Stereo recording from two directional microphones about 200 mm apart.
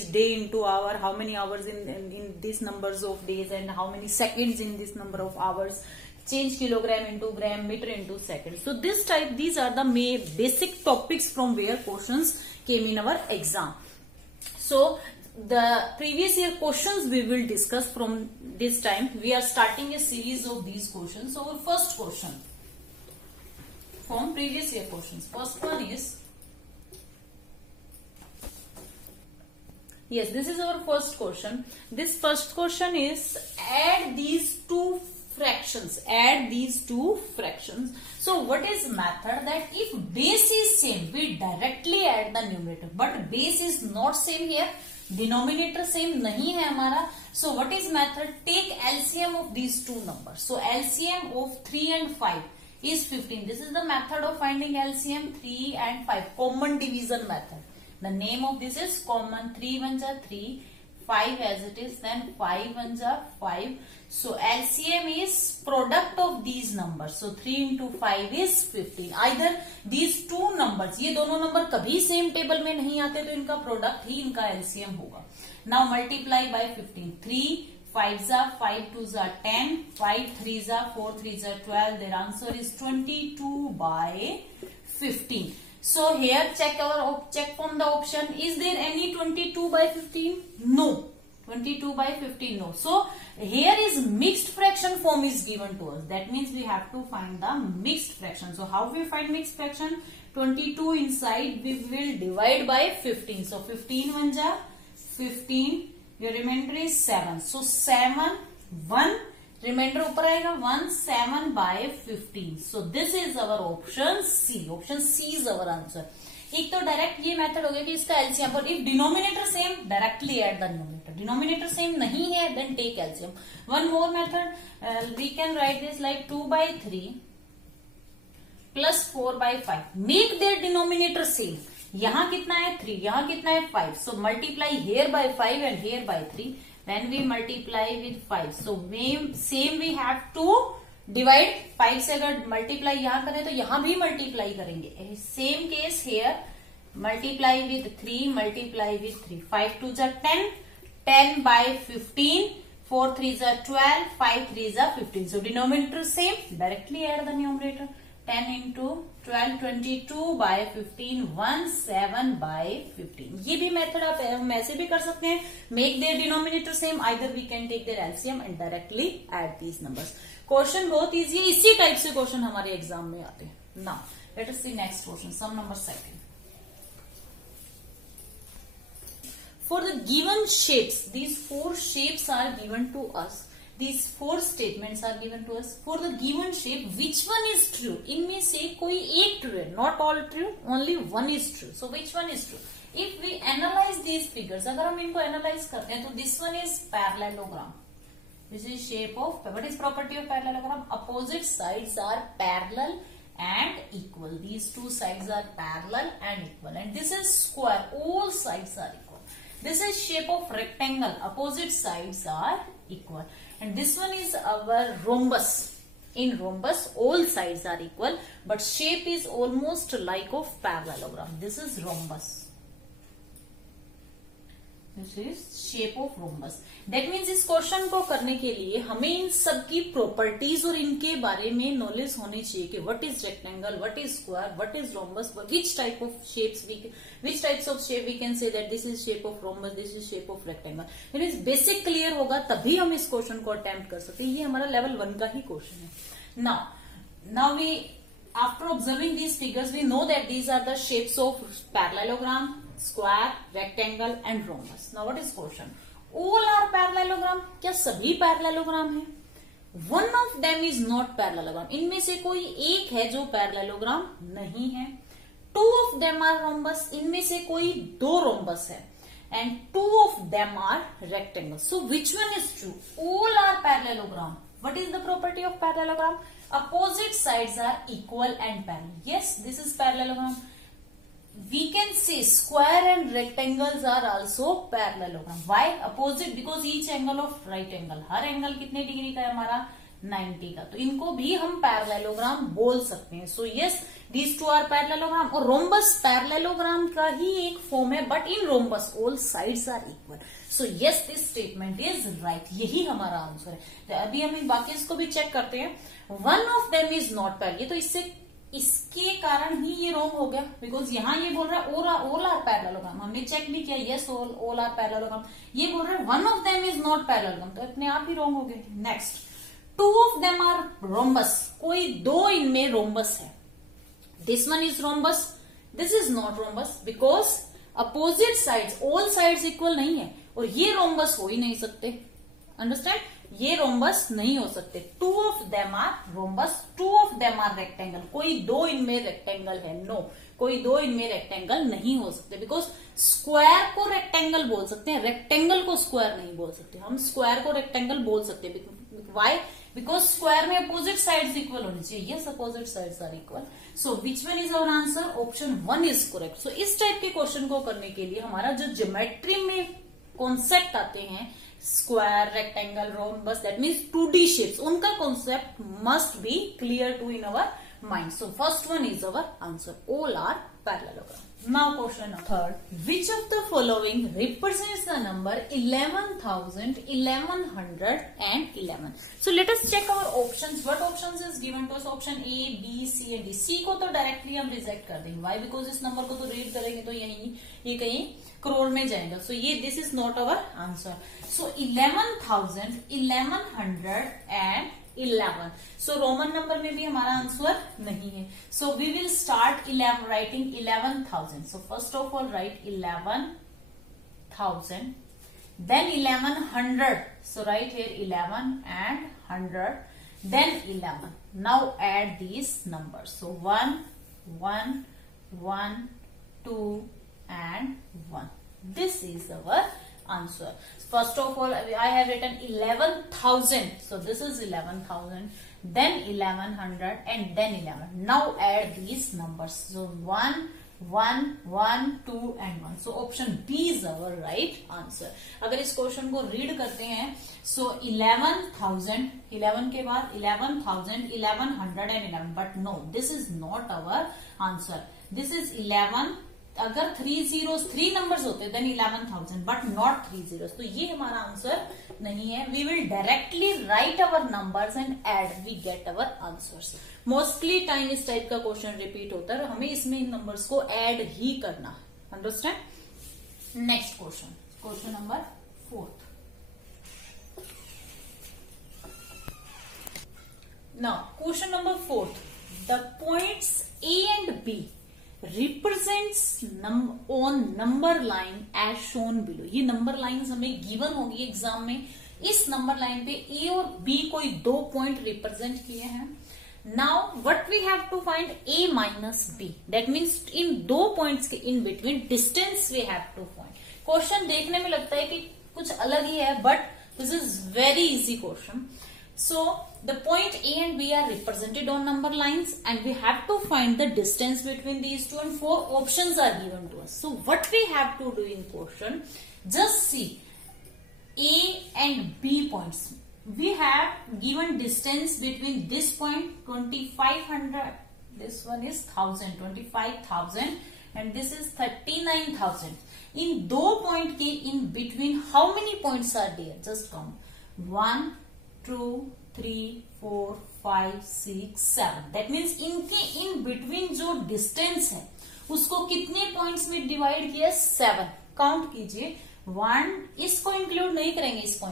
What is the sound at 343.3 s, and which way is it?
A woman's voice, 15° right (ahead or behind).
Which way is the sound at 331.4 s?
20° right (ahead or behind).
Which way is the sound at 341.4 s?
25° right (ahead or behind).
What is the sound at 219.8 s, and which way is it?
A woman's voice, 5° right (ahead or behind).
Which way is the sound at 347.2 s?
25° right (ahead or behind).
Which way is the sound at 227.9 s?
15° right (ahead or behind).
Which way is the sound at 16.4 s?
10° right (ahead or behind).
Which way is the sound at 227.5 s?
Centre (ahead or behind).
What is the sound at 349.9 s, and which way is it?
A woman's voice, 10° right (ahead or behind).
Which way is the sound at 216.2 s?
Centre (ahead or behind).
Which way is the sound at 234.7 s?
20° right (ahead or behind).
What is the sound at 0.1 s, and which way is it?
A woman's voice, 10° left (ahead or behind).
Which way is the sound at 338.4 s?
20° right (ahead or behind).